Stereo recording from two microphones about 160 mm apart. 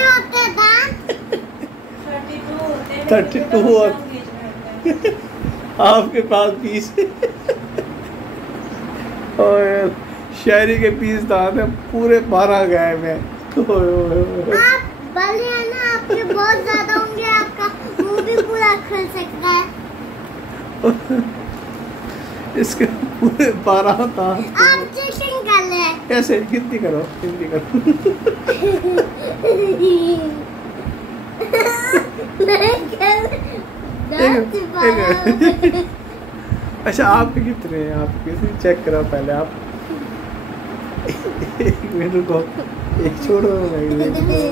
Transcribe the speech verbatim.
Thirty two और आपके पास piece और शहरी के पीस दांत है पूरे बारह गए में। आप बड़े हैं ना, आपके बहुत ज्यादा होंगे, आपका मुंह भी पूरा खुल सकता है। इसके पूरे बारह दांत। आप चीटिंग कर ले। कैसे? गिनती करो, गिनती करो। अच्छा आपके कितने हैं? आप कितने चेक करो पहले आप। एक मिनट रुको, एक छोड़ो।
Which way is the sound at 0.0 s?
20° left (ahead or behind).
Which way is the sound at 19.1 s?
30° left (ahead or behind).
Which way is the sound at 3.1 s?
Centre (ahead or behind).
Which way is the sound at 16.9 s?
20° left (ahead or behind).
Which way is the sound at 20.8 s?
5° right (ahead or behind).